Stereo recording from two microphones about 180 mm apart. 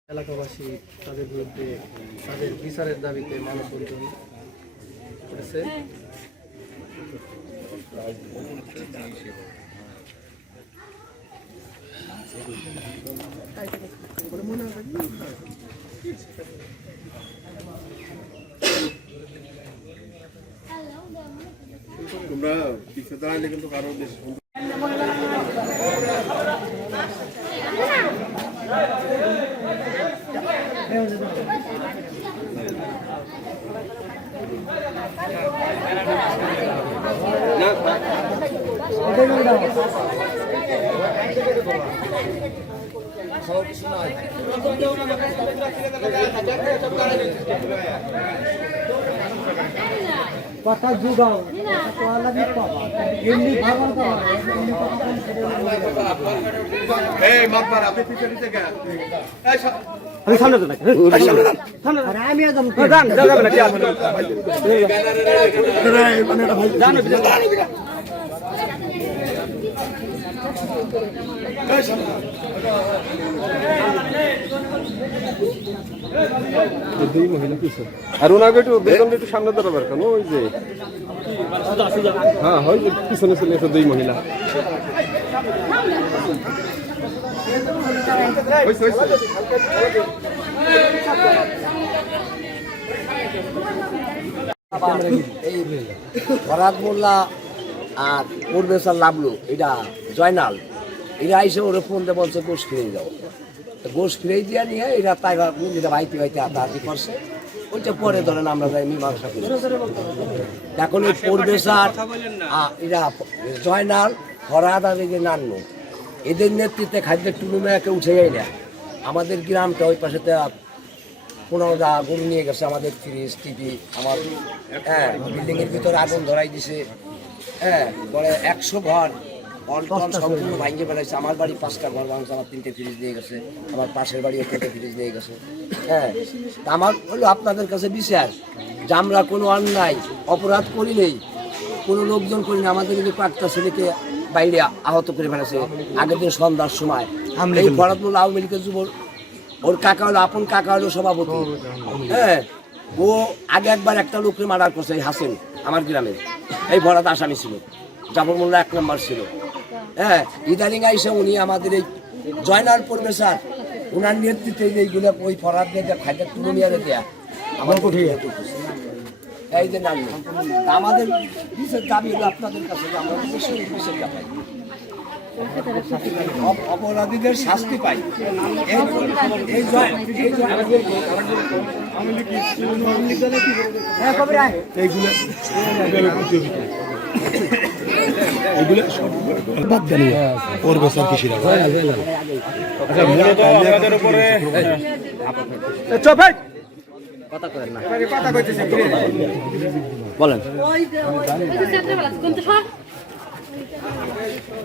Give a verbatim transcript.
এলাকাবাসী তাদের বিরুদ্ধে তাদের বিচারের দাবিতে মানববন্ধন করেছে। তোমরা পিছিয়ে দাঁড়ালে কিন্তু কারো দেশ কথা যুগাও এমনি ভাবন করো এই মাতবার আপনি পিছে পিছে গেল এই আমি সামনে যান এই সামনে যান সামনে আরে আমি আজম যান যাবে না কি আপনি মানে এটা ভাই জানো এই দুই মহিলা কিছু আর ওনাকে একটু বেতন একটু সামনে দাঁড়াবার কেন ওই যে হ্যাঁ হয় যে পিছনে চলে এসে দুই মহিলা এই ফরাদ মোল্লা আর পূর্বেশ্বর লাবলু এটা জয়নাল এরা এসে ওরা ফোন দিয়ে বলছে গোশ ফিরে যাও গোশ ফিরে দিয়ে নিয়ে এরা তাই যেটা বাইতে বাইতে হাতাহাতি করছে ওইটা পরে ধরেন আমরা যাই মীমাংসা করি। এখন ওই পূর্বেশ্বর এরা জয়নাল ফরাদ আর এই যে নান্নু এদের নেতৃত্বে খাদ্যের টুলু মেয়াকে উঠে যায় না আমাদের গ্রামটা ওই পাশে পনেরোটা গরু নিয়ে গেছে আমাদের ফ্রিজ টিভি আমার হ্যাঁ বিল্ডিংয়ের ভিতরে আগুন ধরাই দিছে হ্যাঁ পরে একশো ঘর অল্টন সম্পূর্ণ ভাঙিয়ে ফেলাইছে। আমার বাড়ি পাঁচটা ঘর ভাঙছে, আমার তিনটে ফ্রিজ নিয়ে গেছে, আমার পাশের বাড়িও তিনটে ফ্রিজ নিয়ে গেছে। হ্যাঁ আমার হলো আপনাদের কাছে বিশ্বাস যে আমরা কোনো অন্যায় অপরাধ করি নেই, কোনো লোকজন করি না। আমাদের কিন্তু কয়েকটা ছেলেকে বাইরে আহত করে ফেলেছে আগের দিন সন্ধ্যার সময়। এই ফরাদুল আওয়ামী লীগের যুব ওর কাকা হলো আপন কাকা হলো সভাপতি। হ্যাঁ ও আগে একবার একটা লোককে মার্ডার করছে এই হাসেন আমার গ্রামে, এই ফরাদ আসামি ছিল, জাফর মোল্লা এক নম্বর ছিল। হ্যাঁ ইদানিং আইসে উনি আমাদের এই জয়নাল পড়বে স্যার ওনার নেতৃত্বে এইগুলো ওই ফরাদ দিয়ে খাইটা তুলে নিয়ে দেয়া আমার কোথায় এই যে নাম আমাদের বিশেষ দাবি হলো আপনাদের কাছে যে আমরা বিশেষটা পাই, অপরাধীদের শাস্তি পাই। কথা করেন না, কথা কইতেছেন বলেন।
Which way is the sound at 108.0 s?
10° left (ahead or behind).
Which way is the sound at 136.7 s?
20° left (ahead or behind).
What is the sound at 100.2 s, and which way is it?
Speech, 5° left (ahead or behind).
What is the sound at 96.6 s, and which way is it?
Speech, 5° left (ahead or behind).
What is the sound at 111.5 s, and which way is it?
Speech, 10° left (ahead or behind).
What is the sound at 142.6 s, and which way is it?
A man's voice, 15° right (ahead or behind).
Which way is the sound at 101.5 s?
5° left (ahead or behind).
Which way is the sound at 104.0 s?
10° left (ahead or behind).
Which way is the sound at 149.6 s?
10° left (ahead or behind).